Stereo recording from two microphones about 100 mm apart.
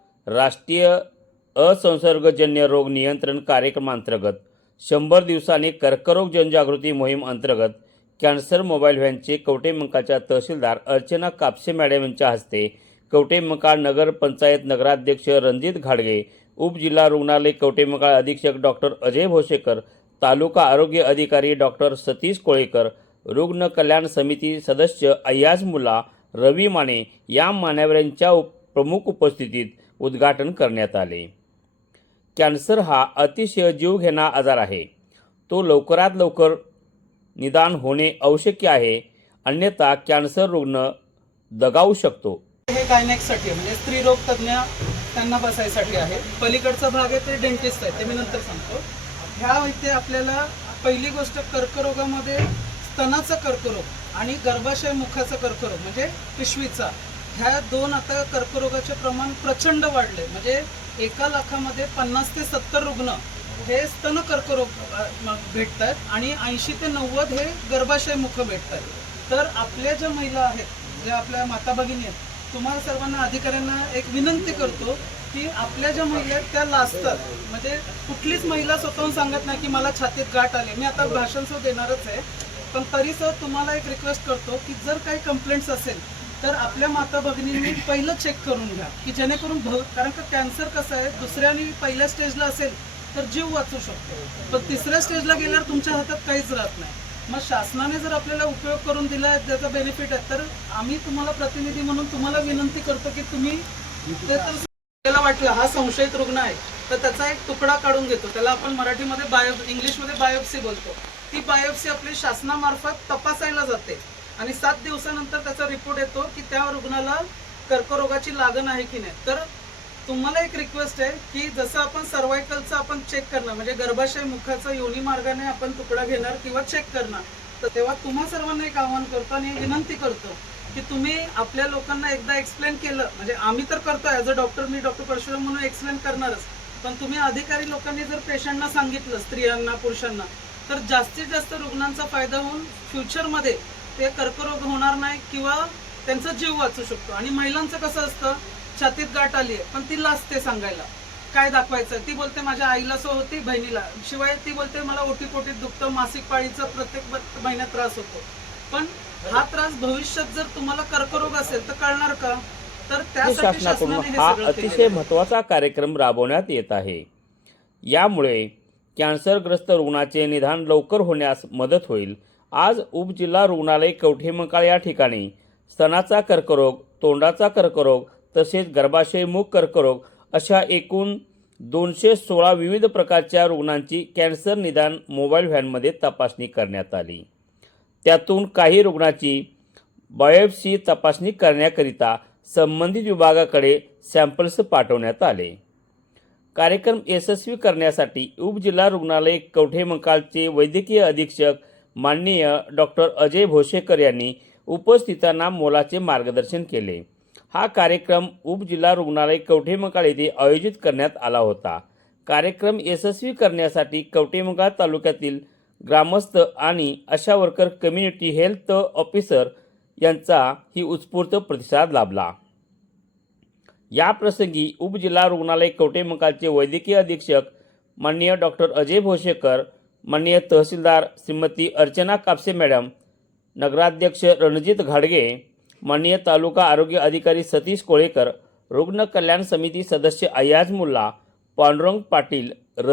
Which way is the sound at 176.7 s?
25° left (ahead or behind).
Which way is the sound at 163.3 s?
25° left (ahead or behind).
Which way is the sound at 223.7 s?
25° left (ahead or behind).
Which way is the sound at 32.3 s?
25° left (ahead or behind).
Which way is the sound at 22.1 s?
25° left (ahead or behind).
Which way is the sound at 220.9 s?
25° left (ahead or behind).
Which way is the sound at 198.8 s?
25° left (ahead or behind).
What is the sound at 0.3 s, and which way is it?
Speech, 25° left (ahead or behind).